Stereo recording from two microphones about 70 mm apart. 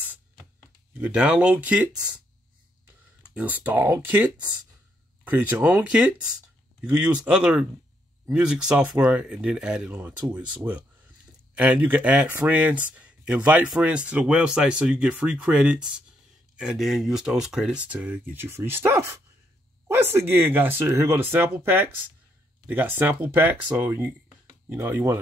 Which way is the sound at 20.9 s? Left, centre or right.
Right.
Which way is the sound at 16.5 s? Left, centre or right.
Centre.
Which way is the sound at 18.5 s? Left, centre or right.
Right.